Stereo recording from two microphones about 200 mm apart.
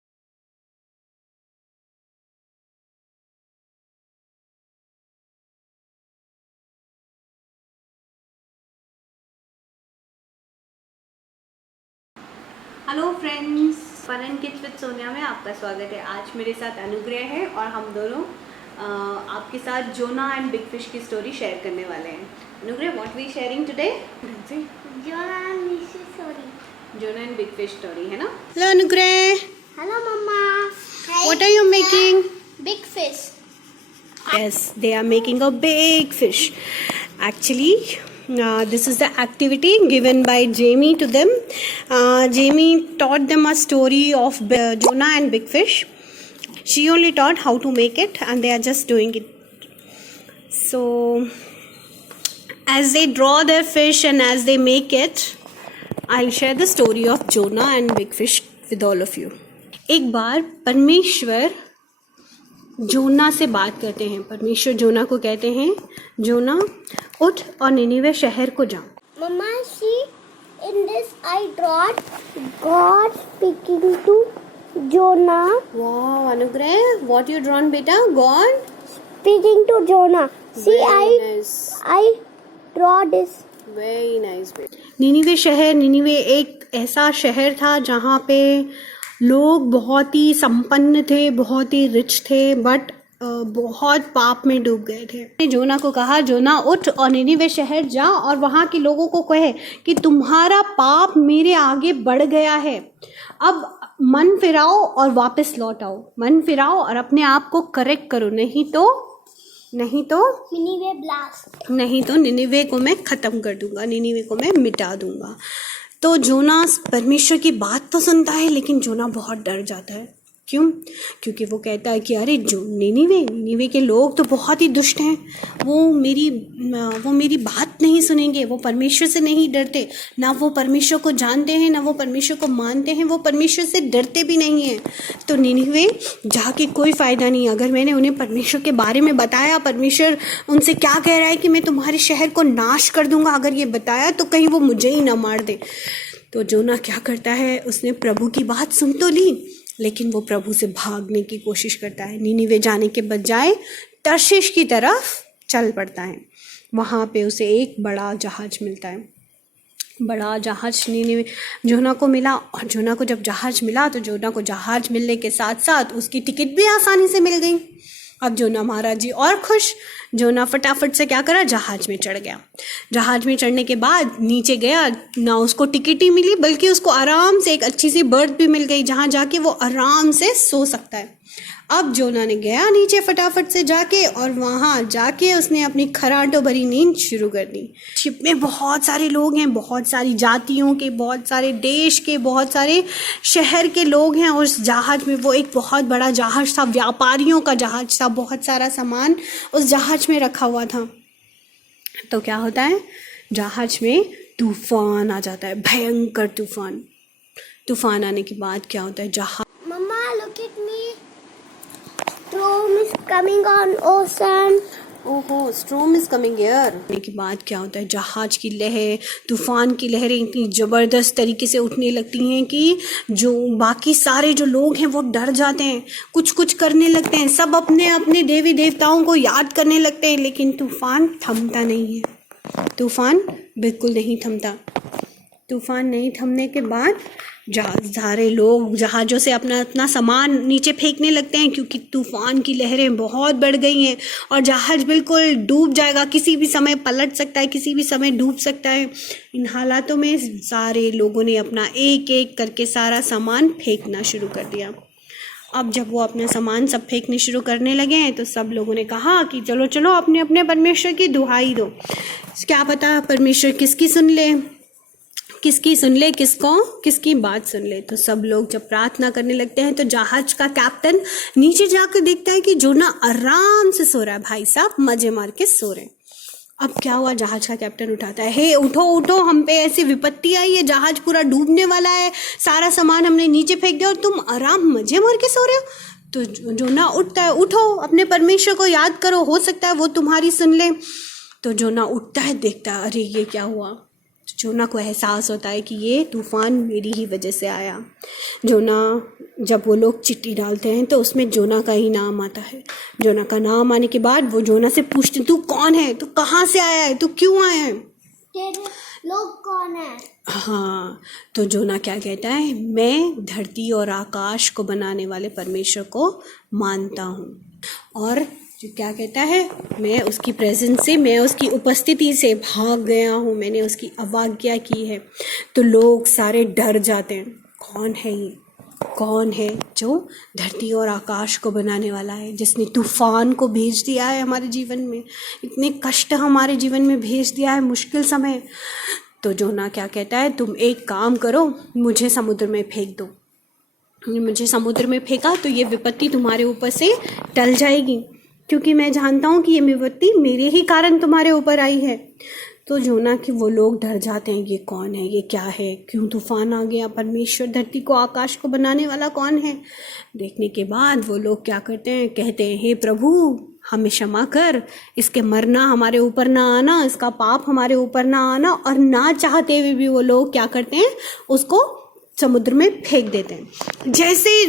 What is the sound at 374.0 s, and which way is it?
Speech, 40° left (ahead or behind).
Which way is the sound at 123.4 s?
35° left (ahead or behind).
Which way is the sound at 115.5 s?
10° left (ahead or behind).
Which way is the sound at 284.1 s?
40° left (ahead or behind).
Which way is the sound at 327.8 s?
55° left (ahead or behind).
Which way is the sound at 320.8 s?
65° left (ahead or behind).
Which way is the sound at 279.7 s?
60° left (ahead or behind).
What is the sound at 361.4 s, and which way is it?
Speech, 75° left (ahead or behind).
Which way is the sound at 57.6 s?
40° left (ahead or behind).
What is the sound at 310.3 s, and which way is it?
Throat clearing, 30° left (ahead or behind).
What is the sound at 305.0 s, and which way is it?
A woman's voice, 10° left (ahead or behind).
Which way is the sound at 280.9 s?
50° left (ahead or behind).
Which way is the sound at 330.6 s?
15° left (ahead or behind).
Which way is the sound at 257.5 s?
30° left (ahead or behind).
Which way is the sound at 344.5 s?
30° left (ahead or behind).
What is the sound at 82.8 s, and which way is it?
A child's voice, 20° right (ahead or behind).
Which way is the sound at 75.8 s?
70° left (ahead or behind).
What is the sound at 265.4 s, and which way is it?
A woman's voice, 65° left (ahead or behind).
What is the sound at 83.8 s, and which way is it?
Speech, 85° left.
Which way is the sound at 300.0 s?
10° left (ahead or behind).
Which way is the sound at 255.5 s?
30° left (ahead or behind).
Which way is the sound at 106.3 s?
Centre (ahead or behind).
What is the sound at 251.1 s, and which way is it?
Speech, 40° left (ahead or behind).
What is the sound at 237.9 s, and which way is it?
A woman's voice, 35° left (ahead or behind).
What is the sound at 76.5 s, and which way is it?
A woman's voice, 85° left.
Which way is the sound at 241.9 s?
30° left (ahead or behind).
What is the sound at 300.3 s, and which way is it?
A woman's voice, 40° left (ahead or behind).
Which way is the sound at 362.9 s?
40° left (ahead or behind).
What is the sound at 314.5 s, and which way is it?
A woman's voice, 30° left (ahead or behind).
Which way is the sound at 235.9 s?
15° left (ahead or behind).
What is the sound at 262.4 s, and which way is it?
A woman's voice, 40° left (ahead or behind).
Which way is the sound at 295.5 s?
10° left (ahead or behind).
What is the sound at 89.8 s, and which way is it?
A woman's voice, 5° left (ahead or behind).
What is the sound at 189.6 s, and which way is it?
Speech, 15° left (ahead or behind).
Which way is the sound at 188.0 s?
10° left (ahead or behind).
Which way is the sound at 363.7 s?
65° left (ahead or behind).